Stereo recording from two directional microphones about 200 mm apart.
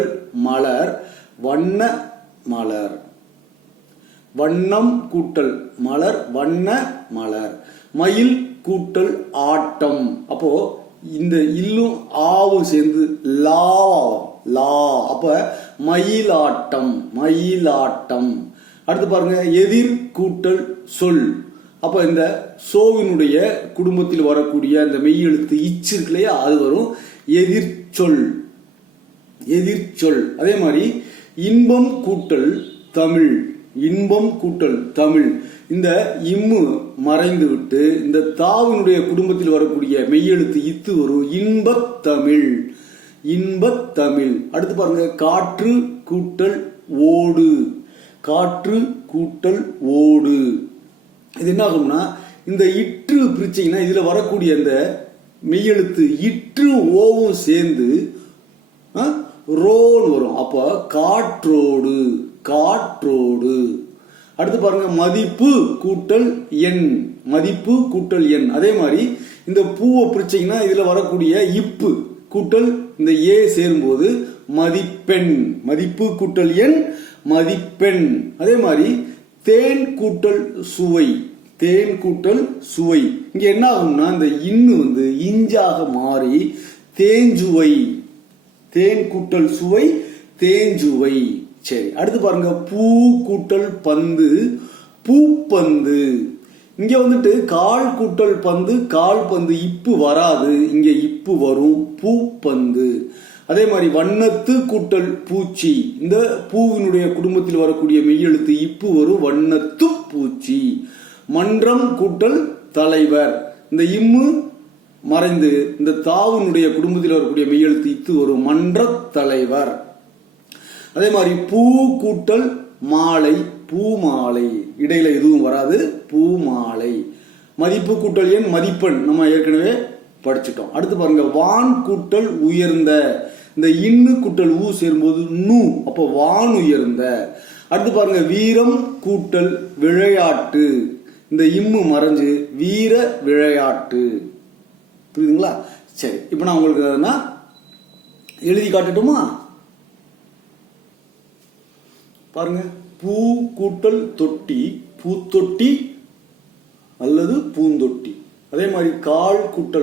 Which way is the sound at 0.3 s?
40° left (ahead or behind).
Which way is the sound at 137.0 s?
45° left (ahead or behind).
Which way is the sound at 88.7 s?
50° left (ahead or behind).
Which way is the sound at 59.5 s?
45° left (ahead or behind).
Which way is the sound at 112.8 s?
40° left (ahead or behind).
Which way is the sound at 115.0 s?
45° left (ahead or behind).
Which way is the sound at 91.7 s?
40° left (ahead or behind).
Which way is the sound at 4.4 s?
40° left (ahead or behind).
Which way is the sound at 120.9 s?
40° left (ahead or behind).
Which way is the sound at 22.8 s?
40° left (ahead or behind).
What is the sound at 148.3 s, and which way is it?
Speech, 40° left (ahead or behind).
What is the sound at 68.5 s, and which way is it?
Speech, 40° left (ahead or behind).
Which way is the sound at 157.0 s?
40° left (ahead or behind).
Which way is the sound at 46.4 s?
45° left (ahead or behind).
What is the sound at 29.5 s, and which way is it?
A man's voice, 45° left (ahead or behind).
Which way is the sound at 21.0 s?
45° left (ahead or behind).